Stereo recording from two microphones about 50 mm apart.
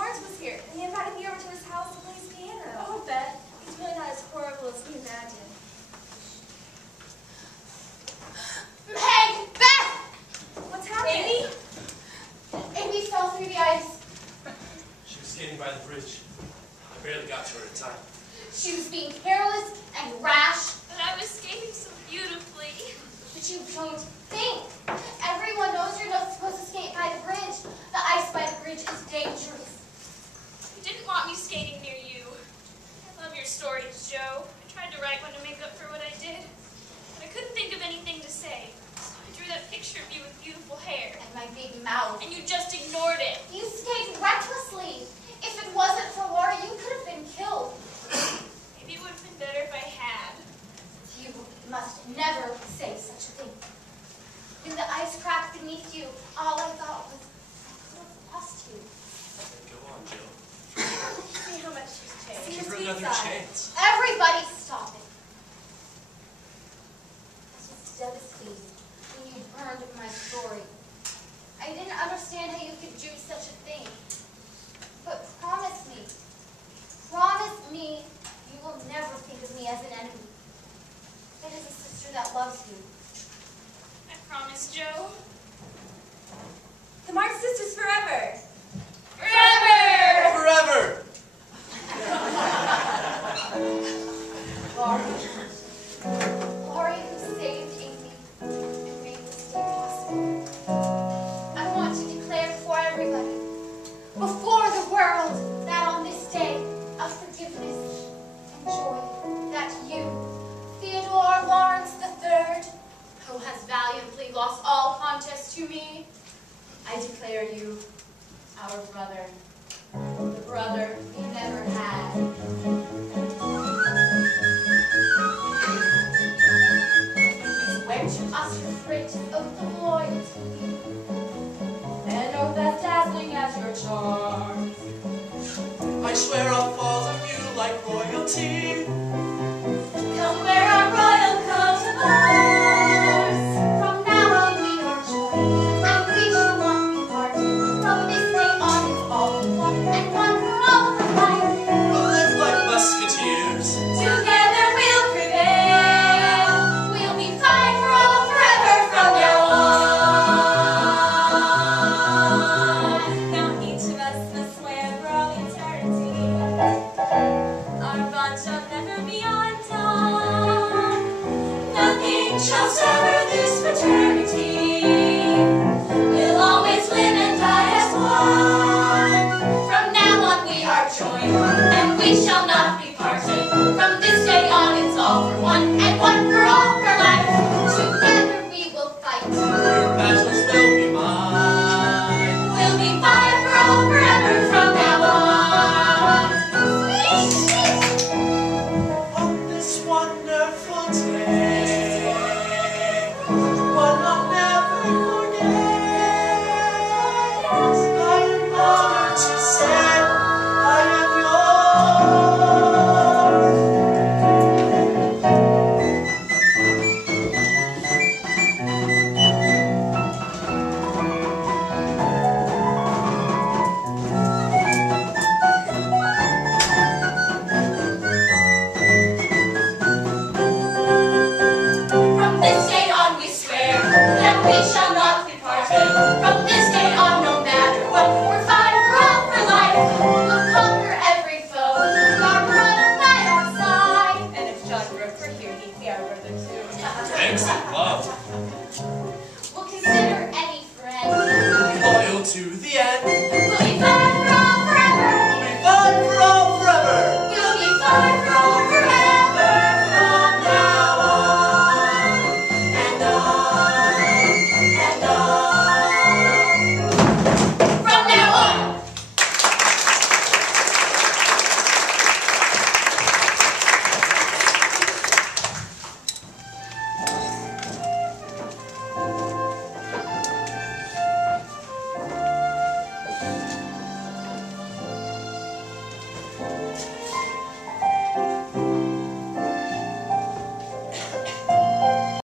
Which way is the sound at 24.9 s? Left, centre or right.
Centre.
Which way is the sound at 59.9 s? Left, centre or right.
Centre.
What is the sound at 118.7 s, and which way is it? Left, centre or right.
Speech, centre.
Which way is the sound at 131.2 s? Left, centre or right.
Centre.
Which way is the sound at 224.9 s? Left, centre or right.
Right.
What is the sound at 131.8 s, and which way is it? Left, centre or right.
Music, centre.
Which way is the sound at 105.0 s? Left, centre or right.
Centre.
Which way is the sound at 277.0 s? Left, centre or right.
Left.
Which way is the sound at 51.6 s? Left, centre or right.
Centre.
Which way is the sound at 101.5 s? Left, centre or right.
Centre.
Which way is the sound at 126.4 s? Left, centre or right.
Centre.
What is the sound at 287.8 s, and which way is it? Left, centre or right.
Music, centre.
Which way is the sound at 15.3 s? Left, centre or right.
Centre.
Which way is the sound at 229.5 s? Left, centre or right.
Right.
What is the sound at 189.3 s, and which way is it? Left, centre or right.
Music, right.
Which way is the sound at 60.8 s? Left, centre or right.
Centre.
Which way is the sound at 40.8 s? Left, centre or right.
Centre.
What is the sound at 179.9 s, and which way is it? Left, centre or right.
Music, centre.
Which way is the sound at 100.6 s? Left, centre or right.
Right.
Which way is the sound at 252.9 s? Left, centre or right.
Centre.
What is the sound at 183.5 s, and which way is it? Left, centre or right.
Music, right.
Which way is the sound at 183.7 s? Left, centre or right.
Centre.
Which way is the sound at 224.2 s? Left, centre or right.
Right.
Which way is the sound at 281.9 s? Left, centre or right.
Centre.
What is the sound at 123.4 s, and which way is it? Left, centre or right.
Music, right.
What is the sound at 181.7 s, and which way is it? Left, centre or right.
Music, centre.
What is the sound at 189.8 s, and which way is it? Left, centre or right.
Music, centre.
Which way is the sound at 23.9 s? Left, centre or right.
Centre.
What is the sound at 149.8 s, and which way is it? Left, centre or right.
Music, centre.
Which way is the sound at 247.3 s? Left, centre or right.
Centre.